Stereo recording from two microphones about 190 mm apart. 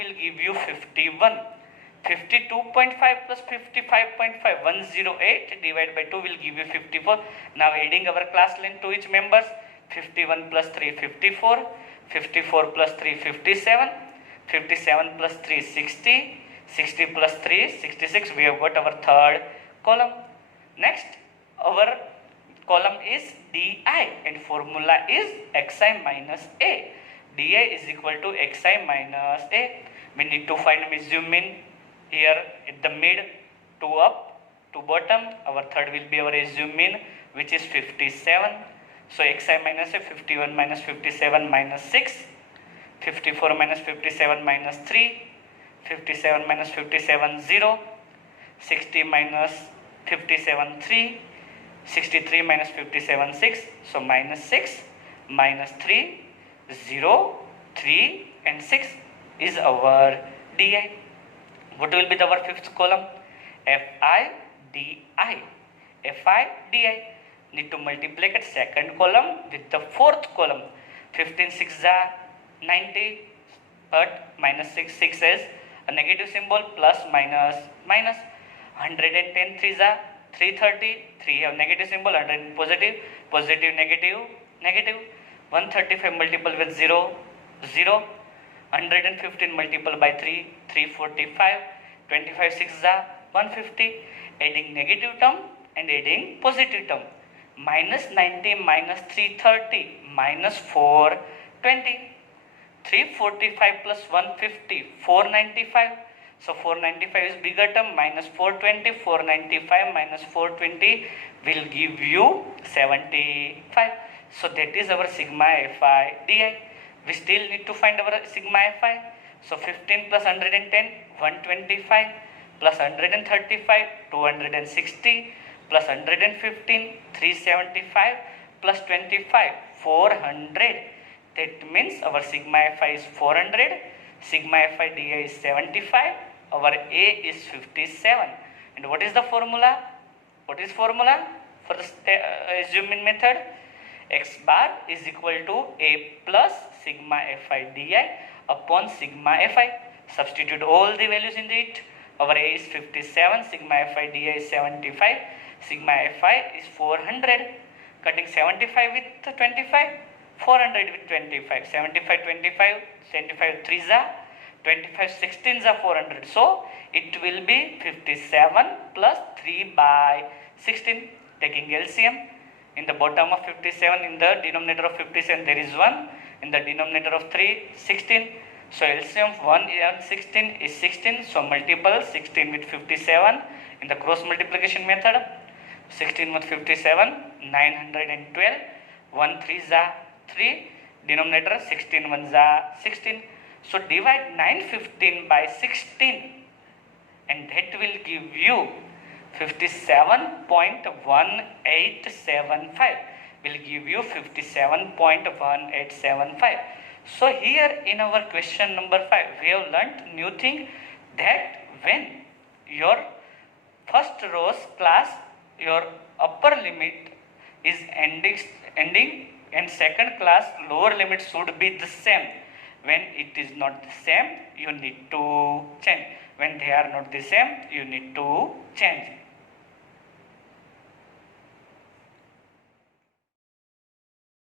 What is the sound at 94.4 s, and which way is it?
A woman's voice, 50° left (ahead or behind).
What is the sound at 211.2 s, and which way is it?
A woman's voice, 50° left (ahead or behind).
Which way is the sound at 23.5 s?
50° left (ahead or behind).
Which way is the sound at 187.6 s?
50° left (ahead or behind).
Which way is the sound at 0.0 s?
50° left (ahead or behind).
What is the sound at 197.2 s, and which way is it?
Speech, 50° left (ahead or behind).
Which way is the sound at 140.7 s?
50° left (ahead or behind).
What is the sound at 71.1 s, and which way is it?
A man's voice, 50° left (ahead or behind).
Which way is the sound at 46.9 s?
50° left (ahead or behind).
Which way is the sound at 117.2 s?
50° left (ahead or behind).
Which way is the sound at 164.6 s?
50° left (ahead or behind).